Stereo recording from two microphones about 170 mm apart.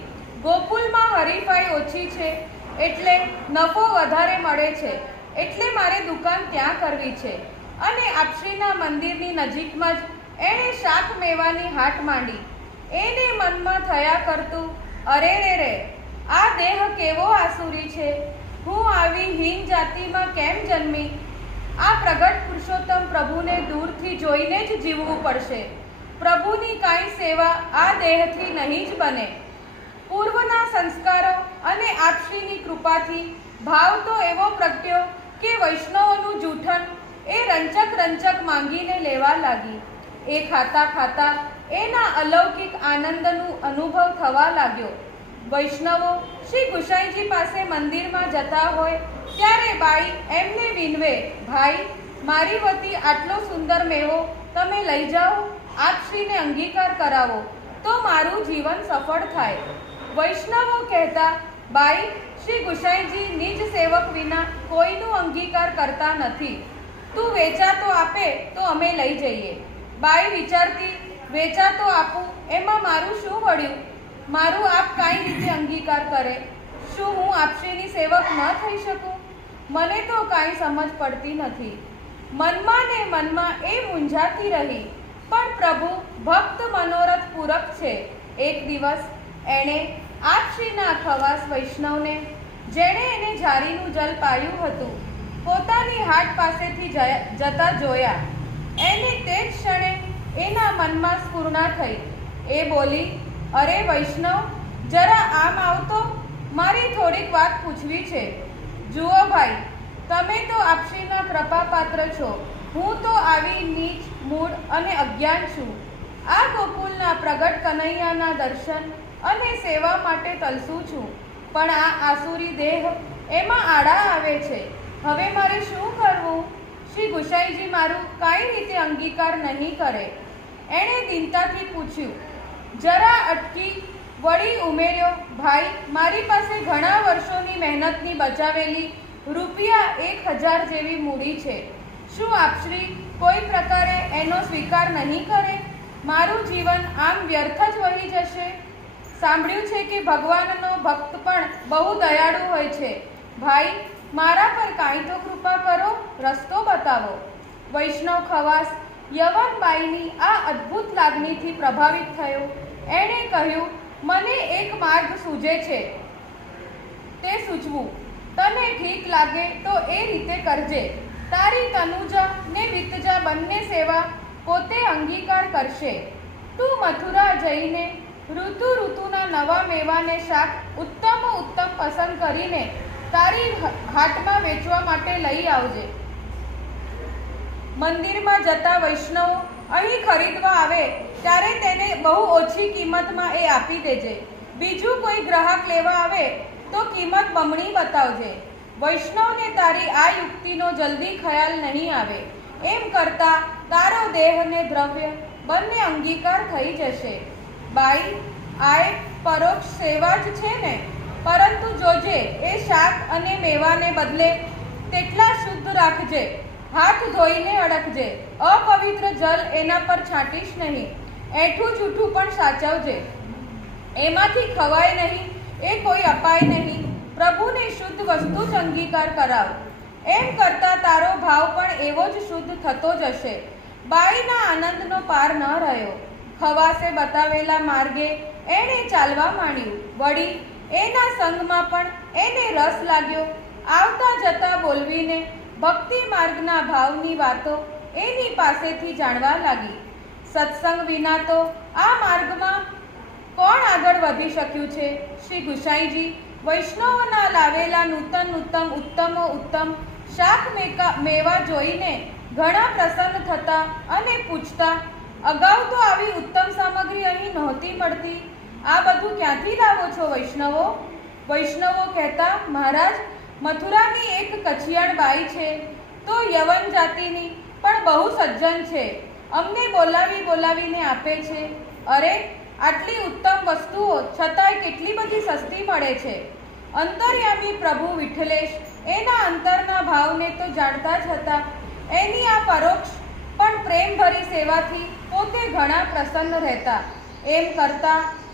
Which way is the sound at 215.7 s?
20° right (ahead or behind).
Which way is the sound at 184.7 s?
25° right (ahead or behind).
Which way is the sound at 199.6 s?
20° right (ahead or behind).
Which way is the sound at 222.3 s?
20° right (ahead or behind).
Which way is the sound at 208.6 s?
20° right (ahead or behind).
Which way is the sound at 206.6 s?
25° right (ahead or behind).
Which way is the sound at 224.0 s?
20° right (ahead or behind).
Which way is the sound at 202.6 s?
20° right (ahead or behind).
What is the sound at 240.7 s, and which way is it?
A woman's voice, 20° right (ahead or behind).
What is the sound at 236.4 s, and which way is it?
A woman's voice, 20° right (ahead or behind).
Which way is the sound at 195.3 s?
20° right (ahead or behind).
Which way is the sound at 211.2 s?
20° right (ahead or behind).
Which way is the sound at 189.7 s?
20° right (ahead or behind).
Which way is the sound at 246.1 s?
20° right (ahead or behind).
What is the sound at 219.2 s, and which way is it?
A woman's voice, 20° right (ahead or behind).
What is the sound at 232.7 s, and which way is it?
A woman's voice, 20° right (ahead or behind).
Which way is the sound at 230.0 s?
20° right (ahead or behind).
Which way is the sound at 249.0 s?
20° right (ahead or behind).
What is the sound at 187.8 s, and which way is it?
A woman's voice, 20° right (ahead or behind).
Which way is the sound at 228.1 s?
20° right (ahead or behind).